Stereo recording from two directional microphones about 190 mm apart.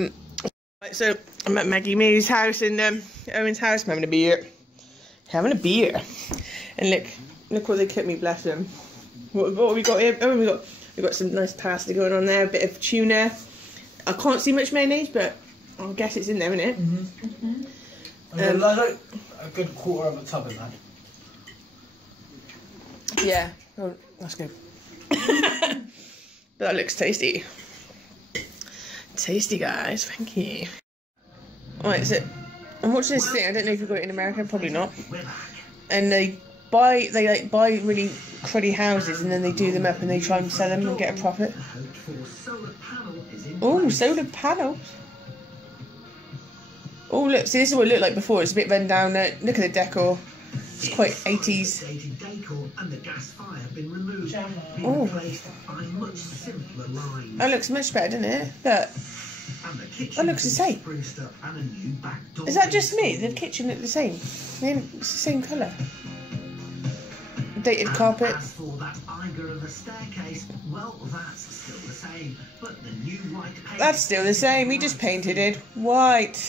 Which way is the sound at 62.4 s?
10° right (ahead or behind).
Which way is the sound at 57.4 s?
15° right (ahead or behind).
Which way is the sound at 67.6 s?
10° right (ahead or behind).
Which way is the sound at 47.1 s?
10° right (ahead or behind).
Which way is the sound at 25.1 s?
5° right (ahead or behind).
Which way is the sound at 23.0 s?
15° left (ahead or behind).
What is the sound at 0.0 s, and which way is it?
Speech, centre (ahead or behind).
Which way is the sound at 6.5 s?
Centre (ahead or behind).